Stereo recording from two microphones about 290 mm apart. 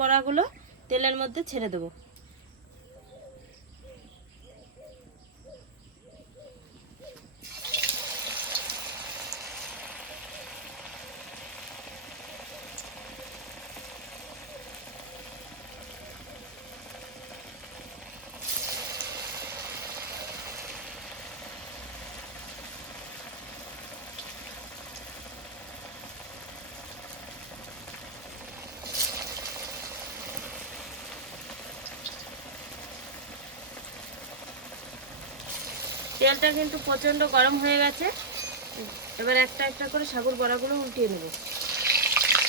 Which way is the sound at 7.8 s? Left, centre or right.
Centre.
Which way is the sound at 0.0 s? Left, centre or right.
Right.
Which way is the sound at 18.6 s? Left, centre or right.
Centre.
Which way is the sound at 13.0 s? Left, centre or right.
Centre.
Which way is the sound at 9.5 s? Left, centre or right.
Centre.